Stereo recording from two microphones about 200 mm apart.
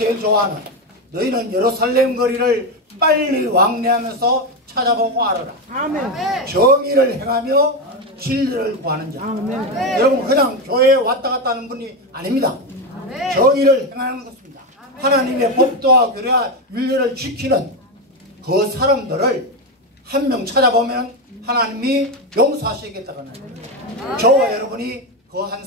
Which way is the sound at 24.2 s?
50° right (ahead or behind).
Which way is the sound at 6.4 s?
50° right (ahead or behind).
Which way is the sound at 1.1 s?
50° right (ahead or behind).